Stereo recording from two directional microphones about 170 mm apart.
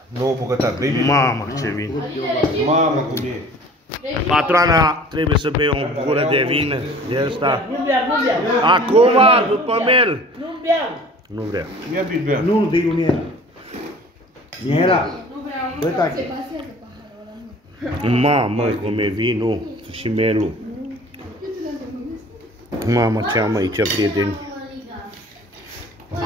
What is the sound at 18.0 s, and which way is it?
A man's voice, 35° right (ahead or behind).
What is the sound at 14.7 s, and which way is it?
Speech, 35° left (ahead or behind).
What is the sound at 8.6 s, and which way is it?
A man's voice, 30° right (ahead or behind).